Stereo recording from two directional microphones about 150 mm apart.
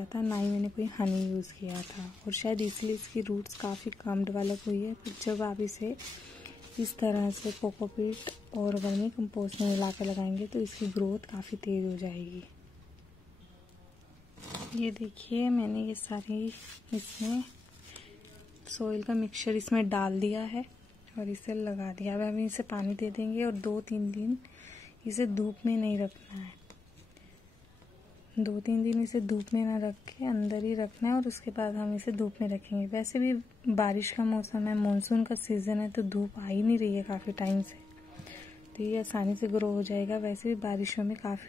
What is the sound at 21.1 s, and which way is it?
Speech, 15° left (ahead or behind).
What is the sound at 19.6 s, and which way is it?
Speech, 5° left (ahead or behind).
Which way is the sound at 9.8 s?
30° left (ahead or behind).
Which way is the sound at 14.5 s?
5° left (ahead or behind).